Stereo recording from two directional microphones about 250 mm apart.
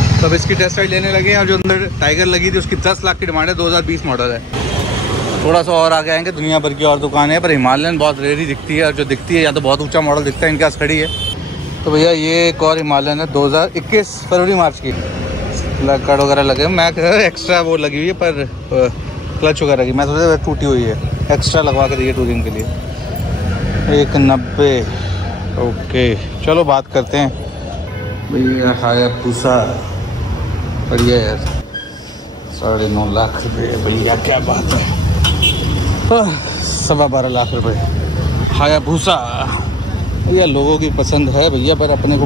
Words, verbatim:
तो अब इसकी टेस्ट राइड लेने लगे हैं। और जो अंदर टाइगर लगी थी उसकी दस लाख की डिमांड है, दो हज़ार बीस मॉडल है। थोड़ा सा और आगे आएंगे, दुनिया भर की और दुकानें हैं, पर हिमालयन बहुत रेयर ही दिखती है। और जो दिखती है या तो बहुत ऊंचा मॉडल दिखता है, इनके पास खड़ी है। तो भैया ये एक और हिमालयन है दो हज़ार इक्कीस फरवरी मार्च की, कार्ड वगैरह लगे। मैं एक्स्ट्रा वो लगी हुई है पर क्लच वगैरह की, मैं सोचा टूटी हुई है, एक्स्ट्रा लगवा कर दिए टूरिंग के लिए। एक नब्बे ओके, चलो बात करते हैं भैया। हायाबुसा बढ़िया यार, साढ़े नौ लाख रुपये भैया, क्या बात है। सवा बारह लाख रुपये हायाबुसा। भैया लोगों की पसंद है भैया, पर अपने को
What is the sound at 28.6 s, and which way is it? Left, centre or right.
Speech, centre.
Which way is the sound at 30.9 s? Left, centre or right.
Centre.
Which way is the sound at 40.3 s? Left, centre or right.
Centre.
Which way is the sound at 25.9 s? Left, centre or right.
Centre.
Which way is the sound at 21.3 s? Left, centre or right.
Centre.